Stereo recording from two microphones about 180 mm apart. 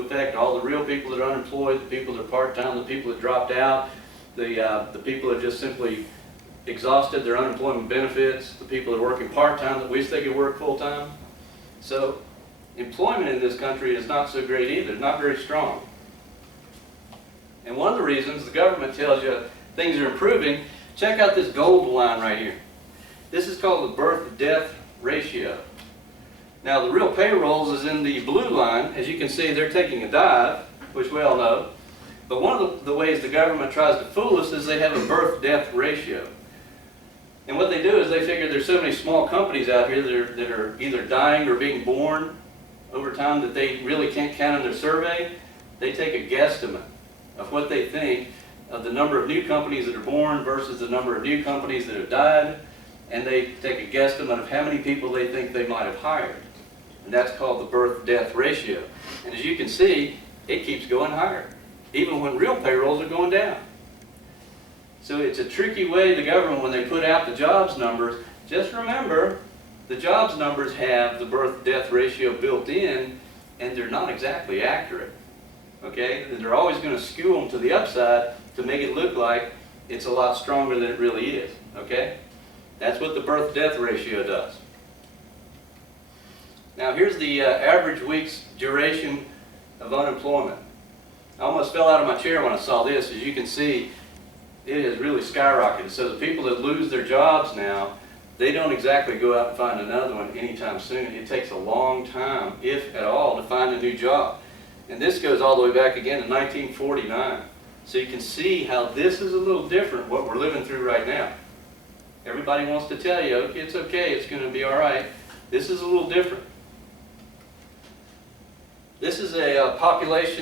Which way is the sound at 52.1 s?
Centre (ahead or behind).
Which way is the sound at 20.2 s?
20° right (ahead or behind).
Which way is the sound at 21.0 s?
Centre (ahead or behind).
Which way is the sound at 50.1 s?
10° right (ahead or behind).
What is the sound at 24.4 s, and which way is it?
Speech, centre (ahead or behind).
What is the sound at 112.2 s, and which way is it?
Speech, 5° right (ahead or behind).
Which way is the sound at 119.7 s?
Centre (ahead or behind).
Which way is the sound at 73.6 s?
Centre (ahead or behind).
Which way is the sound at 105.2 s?
20° right (ahead or behind).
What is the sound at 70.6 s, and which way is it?
Speech, 5° right (ahead or behind).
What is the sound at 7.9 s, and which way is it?
A man's voice, centre (ahead or behind).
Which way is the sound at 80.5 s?
10° right (ahead or behind).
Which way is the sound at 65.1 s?
Centre (ahead or behind).